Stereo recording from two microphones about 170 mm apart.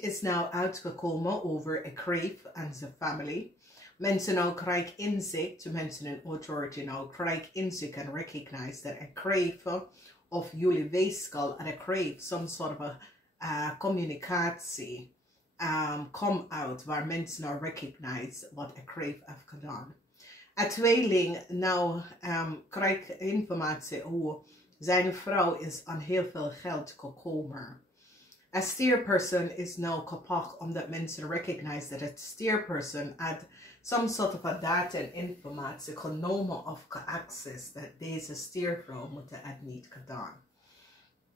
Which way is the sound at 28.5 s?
15° left (ahead or behind).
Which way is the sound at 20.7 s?
15° left (ahead or behind).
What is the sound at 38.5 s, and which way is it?
Speech, 20° left (ahead or behind).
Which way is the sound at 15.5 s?
20° left (ahead or behind).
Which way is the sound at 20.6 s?
20° left (ahead or behind).